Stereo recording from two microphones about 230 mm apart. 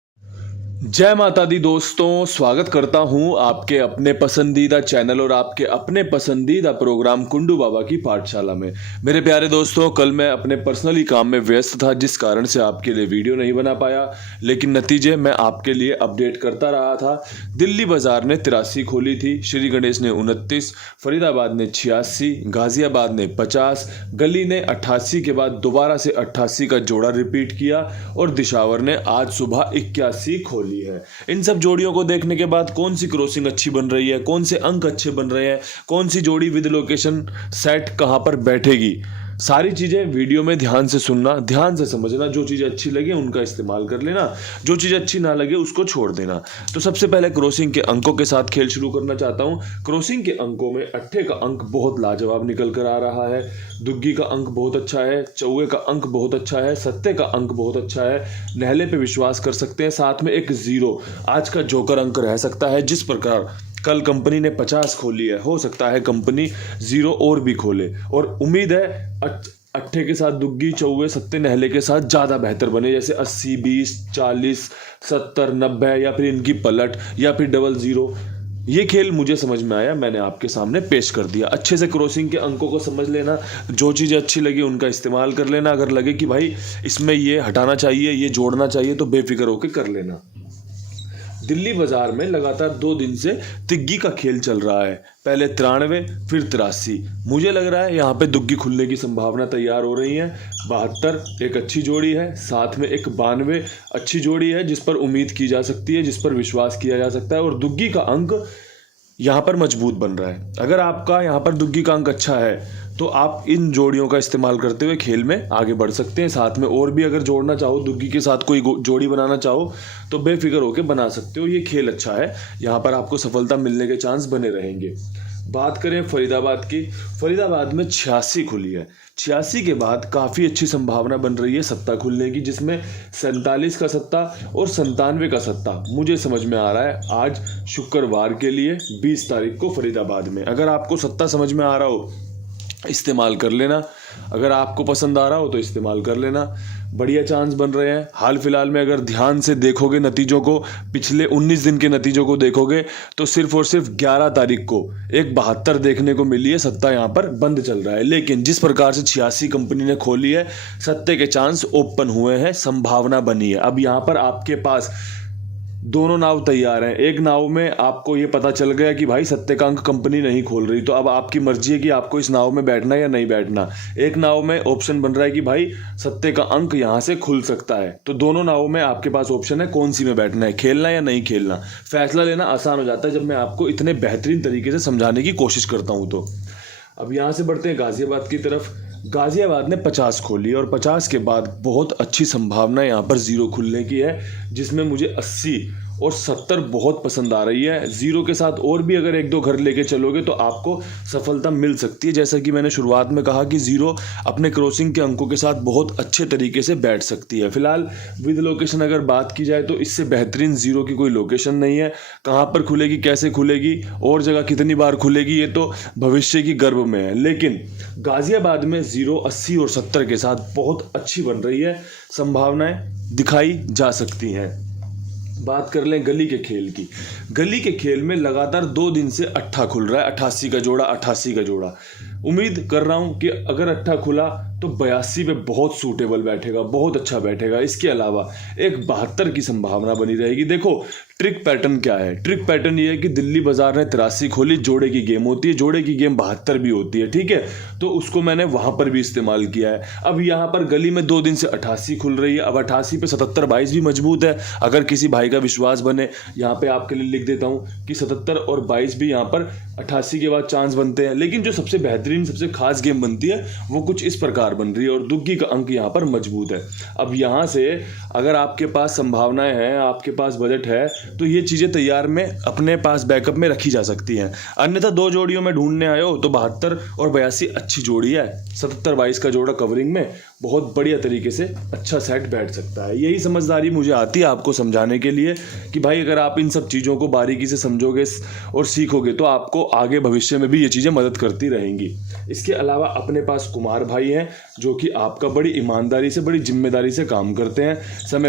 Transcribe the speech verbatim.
जय माता दी दोस्तों, स्वागत करता हूं आपके अपने पसंदीदा चैनल और आपके अपने पसंदीदा प्रोग्राम कुंडू बाबा की पाठशाला में। मेरे प्यारे दोस्तों, कल मैं अपने पर्सनली काम में व्यस्त था जिस कारण से आपके लिए वीडियो नहीं बना पाया, लेकिन नतीजे मैं आपके लिए अपडेट करता रहा था। दिल्ली बाजार ने तिरासी खोली थी, श्री गणेश ने उनतीस, फरीदाबाद ने छियासी, गाजियाबाद ने पचास, गली ने अट्ठासी के बाद दोबारा से अट्ठासी का जोड़ा रिपीट किया और दिशावर ने आज सुबह इक्यासी खोली है। इन सब जोड़ियों को देखने के बाद कौन सी क्रॉसिंग अच्छी बन रही है, कौन से अंक अच्छे बन रहे हैं, कौन सी जोड़ी विद लोकेशन सेट कहां पर बैठेगी, सारी चीजें वीडियो में ध्यान से सुनना, ध्यान से समझना। जो चीजें अच्छी लगे उनका इस्तेमाल कर लेना, जो चीज अच्छी ना लगे उसको छोड़ देना। तो सबसे पहले क्रॉसिंग के अंकों के साथ खेल शुरू करना चाहता हूं। क्रॉसिंग के अंकों में अट्ठे का अंक बहुत लाजवाब निकल कर आ रहा है, दुग्गी का अंक बहुत अच्छा है, चौवे का अंक बहुत अच्छा है, सत्ते का अंक बहुत अच्छा है, नहले पे विश्वास कर सकते हैं। साथ में एक जीरो आज का जोकर अंक रह सकता है। जिस प्रकार कल कंपनी ने पचास खोली है, हो सकता है कंपनी जीरो और भी खोले, और उम्मीद है अट्ठे के साथ दुग्गी, चौवे, सत्ते, नहले के साथ ज़्यादा बेहतर बने, जैसे अस्सी, बीस, चालीस, सत्तर, नब्बे, या फिर इनकी पलट, या फिर डबल जीरो। ये खेल मुझे समझ में आया, मैंने आपके सामने पेश कर दिया। अच्छे से क्रॉसिंग के अंकों को समझ लेना, जो चीज़ें अच्छी लगी उनका इस्तेमाल कर लेना। अगर लगे कि भाई इसमें ये हटाना चाहिए, ये जोड़ना चाहिए, तो बेफिक्र होकर कर लेना। दिल्ली बाजार में लगातार दो दिन से तिग्गी का खेल चल रहा है, पहले तिरानवे फिर तिरासी। मुझे लग रहा है यहाँ पे दुग्गी खुलने की संभावना तैयार हो रही है। बहत्तर एक अच्छी जोड़ी है, साथ में एक बानवे अच्छी जोड़ी है जिस पर उम्मीद की जा सकती है, जिस पर विश्वास किया जा सकता है, और दुग्गी का अंक यहाँ पर मजबूत बन रहा है। अगर आपका यहाँ पर दुग्गी का अंक अच्छा है तो आप इन जोड़ियों का इस्तेमाल करते हुए खेल में आगे बढ़ सकते हैं। साथ में और भी अगर जोड़ना चाहो, दुग्गी के साथ कोई जोड़ी बनाना चाहो तो बेफिक्र होकर बना सकते हो। ये खेल अच्छा है, यहाँ पर आपको सफलता मिलने के चांस बने रहेंगे। बात करें फरीदाबाद की, फरीदाबाद में छियासी खुली है। छियासी के बाद काफ़ी अच्छी संभावना बन रही है सत्ता खुलने की, जिसमें सैंतालीस का सत्ता और संतानवे का सत्ता मुझे समझ में आ रहा है। आज शुक्रवार के लिए बीस तारीख को फरीदाबाद में, अगर आपको सत्ता समझ में आ रहा हो इस्तेमाल कर लेना, अगर आपको पसंद आ रहा हो तो इस्तेमाल कर लेना। बढ़िया चांस बन रहे हैं। हाल फिलहाल में अगर ध्यान से देखोगे नतीजों को, पिछले उन्नीस दिन के नतीजों को देखोगे तो सिर्फ और सिर्फ ग्यारह तारीख को एक बहत्तर देखने को मिली है। सत्ता यहाँ पर बंद चल रहा है, लेकिन जिस प्रकार से छियासी कंपनी ने खोली है, सत्ते के चांस ओपन हुए हैं, संभावना बनी है। अब यहाँ पर आपके पास दोनों नाव तैयार हैं। एक नाव में आपको ये पता चल गया कि भाई सत्ते का अंक कंपनी नहीं खोल रही, तो अब आपकी मर्जी है कि आपको इस नाव में बैठना या नहीं बैठना। एक नाव में ऑप्शन बन रहा है कि भाई सत्ते का अंक यहाँ से खुल सकता है, तो दोनों नावों में आपके पास ऑप्शन है कौन सी में बैठना है, खेलना या नहीं खेलना। फैसला लेना आसान हो जाता है जब मैं आपको इतने बेहतरीन तरीके से समझाने की कोशिश करता हूँ। तो अब यहाँ से बढ़ते हैं गाजियाबाद की तरफ। गाजियाबाद ने पचास खोली और पचास के बाद बहुत अच्छी संभावना यहाँ पर जीरो खुलने की है, जिसमें मुझे अस्सी और सत्तर बहुत पसंद आ रही है। जीरो के साथ और भी अगर एक दो घर लेके चलोगे तो आपको सफलता मिल सकती है। जैसा कि मैंने शुरुआत में कहा कि जीरो अपने क्रॉसिंग के अंकों के साथ बहुत अच्छे तरीके से बैठ सकती है। फिलहाल विद लोकेशन अगर बात की जाए तो इससे बेहतरीन जीरो की कोई लोकेशन नहीं है। कहाँ पर खुलेगी, कैसे खुलेगी और जगह कितनी बार खुलेगी, ये तो भविष्य की गर्भ में है। लेकिन गाजियाबाद में जीरो अस्सी और सत्तर के साथ बहुत अच्छी बन रही है, संभावनाएं दिखाई जा सकती हैं। बात कर लें गली के खेल की। गली के खेल में लगातार दो दिन से अट्ठा खुल रहा है, अट्ठासी का जोड़ा, अट्ठासी का जोड़ा। उम्मीद कर रहा हूं कि अगर अट्ठा खुला तो बयासी पे बहुत सूटेबल बैठेगा, बहुत अच्छा बैठेगा। इसके अलावा एक बहत्तर की संभावना बनी रहेगी। देखो ट्रिक पैटर्न क्या है, ट्रिक पैटर्न ये है कि दिल्ली बाजार ने तिरासी खोली, जोड़े की गेम होती है, जोड़े की गेम बहत्तर भी होती है, ठीक है, तो उसको मैंने वहां पर भी इस्तेमाल किया है। अब यहाँ पर गली में दो दिन से अट्ठासी खुल रही है। अब अट्ठासी पे सतहत्तर बाईस भी मजबूत है। अगर किसी भाई का विश्वास बने, यहाँ पे आपके लिए लिख देता हूँ कि सतहत्तर और बाईस भी यहाँ पर अट्ठासी के बाद चांस बनते हैं। लेकिन जो सबसे बेहतरीन, सबसे खास गेम बनती है वो कुछ इस प्रकार बन रही है, और दुग्गी का अंक यहाँ पर मजबूत है। अब यहाँ से अगर आपके पास संभावनाएं हैं, आपके पास बजट है, तो ये चीज़ें तैयार में अपने पास बैकअप में रखी जा सकती हैं। अन्यथा दो जोड़ियों में ढूंढने आए हो तो बहत्तर और बयासी अच्छी जोड़ी है। सतहत्तर बाईस का जोड़ा कवरिंग में बहुत बढ़िया तरीके से अच्छा सेट बैठ सकता है। यही समझदारी मुझे आती है आपको समझाने के लिए कि भाई अगर आप इन सब चीज़ों को बारीकी से समझोगे और सीखोगे तो आपको आगे भविष्य में भी ये चीज़ें मदद करती रहेंगी। इसके अलावा अपने पास कुमार भाई हैं जो कि आपका बड़ी ईमानदारी से, बड़ी जिम्मेदारी से काम करते हैं, समय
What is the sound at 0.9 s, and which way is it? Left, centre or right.
Speech, right.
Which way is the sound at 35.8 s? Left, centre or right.
Right.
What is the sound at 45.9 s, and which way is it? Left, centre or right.
Speech, right.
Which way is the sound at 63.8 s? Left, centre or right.
Right.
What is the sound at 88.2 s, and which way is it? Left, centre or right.
Speech, centre.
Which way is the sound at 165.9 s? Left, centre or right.
Right.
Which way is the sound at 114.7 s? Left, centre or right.
Right.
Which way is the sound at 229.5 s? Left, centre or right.
Right.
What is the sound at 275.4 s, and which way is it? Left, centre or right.
A man's voice, right.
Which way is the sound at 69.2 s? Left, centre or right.
Right.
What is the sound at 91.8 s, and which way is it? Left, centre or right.
Speech, right.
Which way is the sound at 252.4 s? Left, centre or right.
Right.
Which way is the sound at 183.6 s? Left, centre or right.
Right.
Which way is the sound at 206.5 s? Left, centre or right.
Right.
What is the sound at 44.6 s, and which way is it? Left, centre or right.
A man's voice, right.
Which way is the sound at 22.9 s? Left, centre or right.
Right.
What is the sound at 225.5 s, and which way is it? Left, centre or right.
Speech, right.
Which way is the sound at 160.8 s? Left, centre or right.
Right.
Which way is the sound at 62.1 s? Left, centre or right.
Centre.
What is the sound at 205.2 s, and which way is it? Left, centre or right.
Speech, right.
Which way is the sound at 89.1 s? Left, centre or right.
Right.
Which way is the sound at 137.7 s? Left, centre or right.
Right.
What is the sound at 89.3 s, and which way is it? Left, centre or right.
A man's voice, right.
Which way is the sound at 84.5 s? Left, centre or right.
Right.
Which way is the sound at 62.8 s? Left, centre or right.
Right.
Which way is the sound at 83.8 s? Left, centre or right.
Right.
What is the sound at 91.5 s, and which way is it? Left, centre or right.
Speech, right.